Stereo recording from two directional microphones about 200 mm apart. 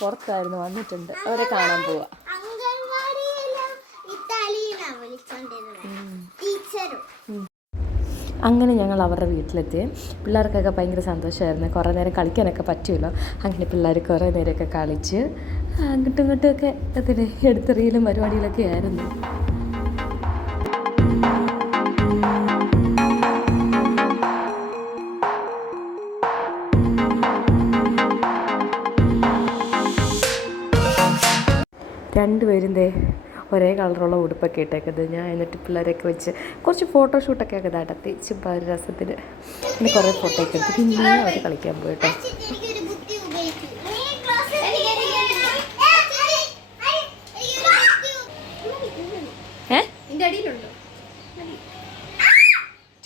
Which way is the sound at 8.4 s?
15° left (ahead or behind).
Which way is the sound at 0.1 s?
20° right (ahead or behind).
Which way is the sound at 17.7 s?
15° left (ahead or behind).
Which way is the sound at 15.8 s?
15° left (ahead or behind).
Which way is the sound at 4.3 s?
5° right (ahead or behind).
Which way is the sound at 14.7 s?
Centre (ahead or behind).